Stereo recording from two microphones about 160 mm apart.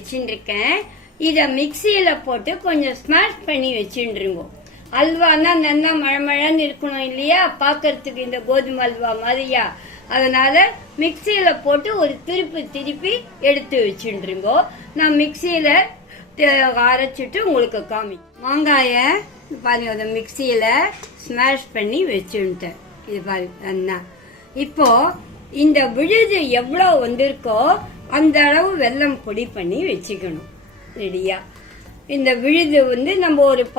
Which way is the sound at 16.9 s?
55° left (ahead or behind).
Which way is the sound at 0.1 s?
60° left (ahead or behind).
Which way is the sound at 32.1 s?
50° left (ahead or behind).